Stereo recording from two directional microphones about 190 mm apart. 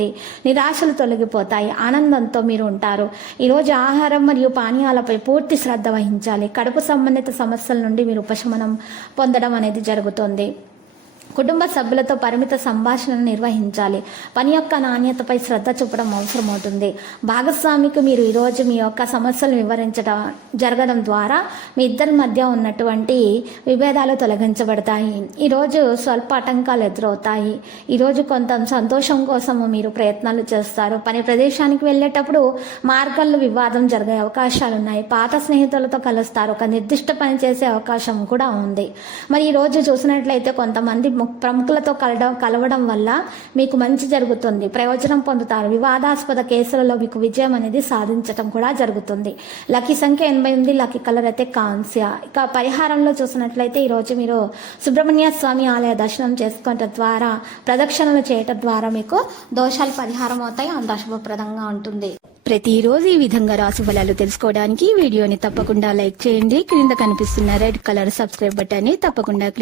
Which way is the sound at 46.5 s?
45° right (ahead or behind).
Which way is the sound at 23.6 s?
40° right (ahead or behind).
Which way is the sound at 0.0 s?
45° right (ahead or behind).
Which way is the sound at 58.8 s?
10° right (ahead or behind).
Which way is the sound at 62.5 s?
70° right (ahead or behind).